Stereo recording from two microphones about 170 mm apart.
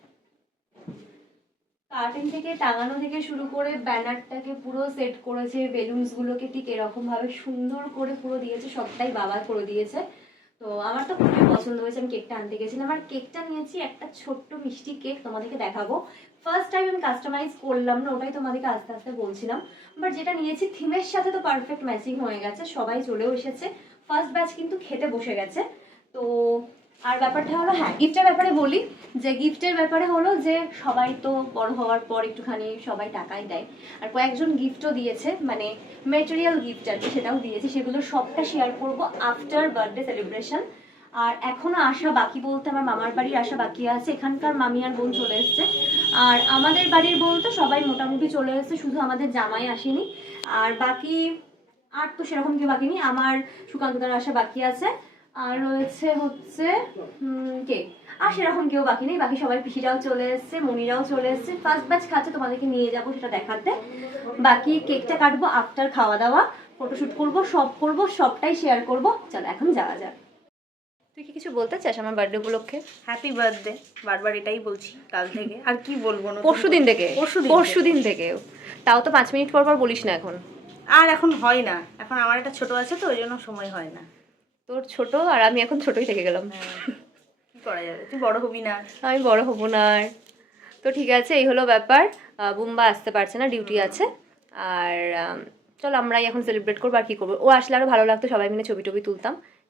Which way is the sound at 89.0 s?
10° right (ahead or behind).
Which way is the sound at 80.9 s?
15° left (ahead or behind).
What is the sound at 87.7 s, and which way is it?
A woman's voice, 20° left (ahead or behind).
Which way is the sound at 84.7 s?
5° right (ahead or behind).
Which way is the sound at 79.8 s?
5° right (ahead or behind).